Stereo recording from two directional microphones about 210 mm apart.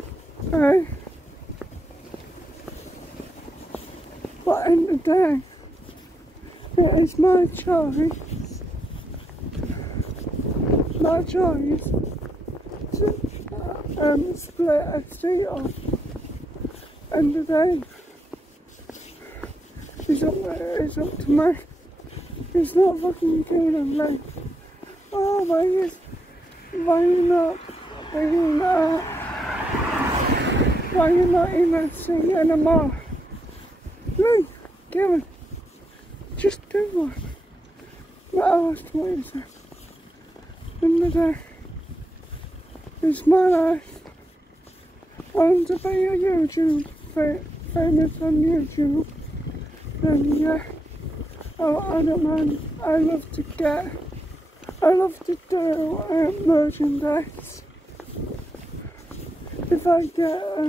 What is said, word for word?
Hey. But in the day, it is my choice, my choice to um, split a seat off. And the day is up, it's up to me. It's not fucking killing me. Oh, why is, why are you not being that? Why are you not in that seat anymore? No, Kevin, just do one. What else do you say? In the day, it's my life. I want to be a YouTube, famous on YouTube. Then yeah, oh, I don't mind. I love to get, I love to do um, merchandise. If I get um,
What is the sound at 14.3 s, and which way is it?
A woman's voice, 15° left (ahead or behind).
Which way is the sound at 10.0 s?
30° left (ahead or behind).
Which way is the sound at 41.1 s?
5° left (ahead or behind).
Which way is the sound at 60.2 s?
25° left (ahead or behind).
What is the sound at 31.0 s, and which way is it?
Speech, 10° left (ahead or behind).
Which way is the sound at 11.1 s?
5° left (ahead or behind).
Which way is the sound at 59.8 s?
15° left (ahead or behind).